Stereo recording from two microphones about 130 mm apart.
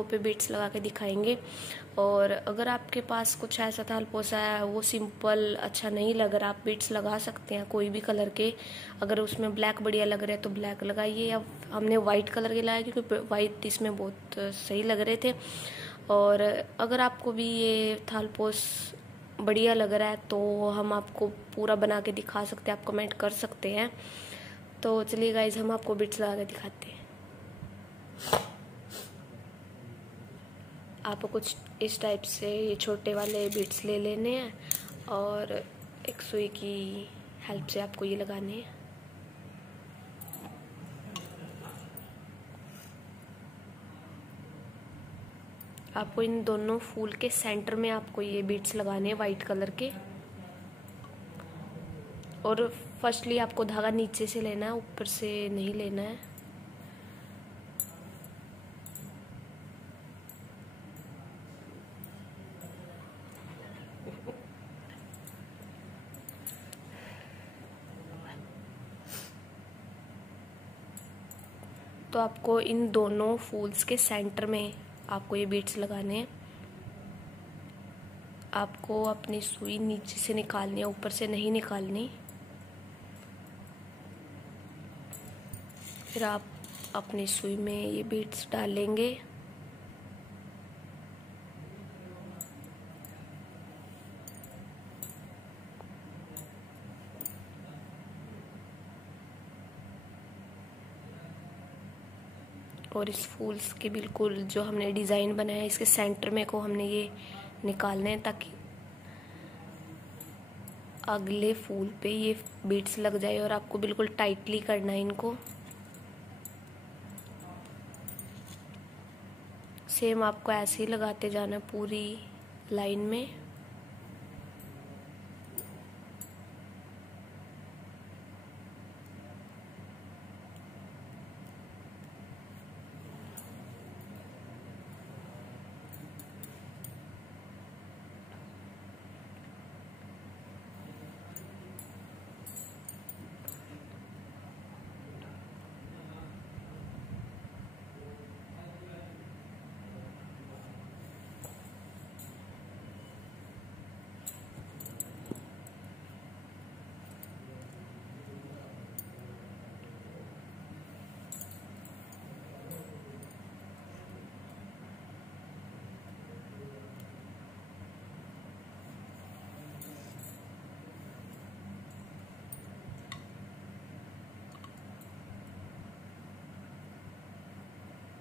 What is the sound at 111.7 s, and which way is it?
Speech, 15° left (ahead or behind).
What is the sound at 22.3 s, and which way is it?
A woman's voice, 30° right (ahead or behind).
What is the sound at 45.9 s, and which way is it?
A woman's voice, 5° right (ahead or behind).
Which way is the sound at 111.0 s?
Centre (ahead or behind).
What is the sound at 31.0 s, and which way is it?
Speech, 5° right (ahead or behind).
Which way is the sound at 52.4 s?
5° right (ahead or behind).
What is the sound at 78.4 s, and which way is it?
A woman's voice, centre (ahead or behind).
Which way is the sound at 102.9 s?
Centre (ahead or behind).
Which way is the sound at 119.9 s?
Centre (ahead or behind).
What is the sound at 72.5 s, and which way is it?
A woman's voice, centre (ahead or behind).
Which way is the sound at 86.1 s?
5° left (ahead or behind).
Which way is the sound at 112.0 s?
Centre (ahead or behind).